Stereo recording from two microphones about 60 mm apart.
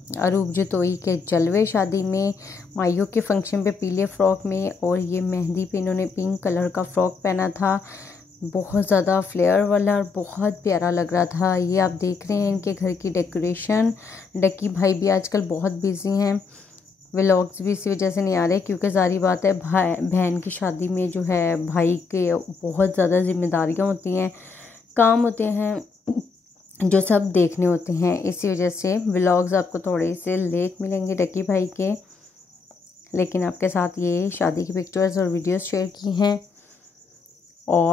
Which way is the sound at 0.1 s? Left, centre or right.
Left.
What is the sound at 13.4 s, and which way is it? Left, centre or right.
A woman's voice, left.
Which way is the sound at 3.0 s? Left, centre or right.
Left.